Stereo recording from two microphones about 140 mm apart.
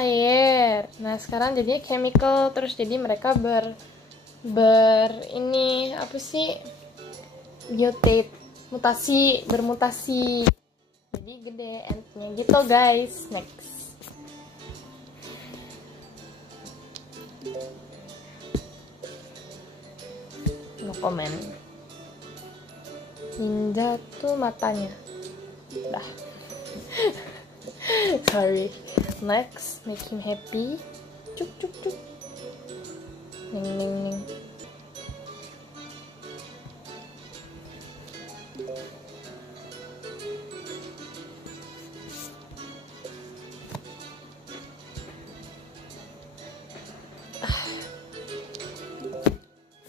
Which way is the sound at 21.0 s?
25° left (ahead or behind).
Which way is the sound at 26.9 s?
20° left (ahead or behind).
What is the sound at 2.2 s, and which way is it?
Speech, 5° left (ahead or behind).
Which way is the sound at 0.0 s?
25° left (ahead or behind).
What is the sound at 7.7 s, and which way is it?
Speech, 30° left (ahead or behind).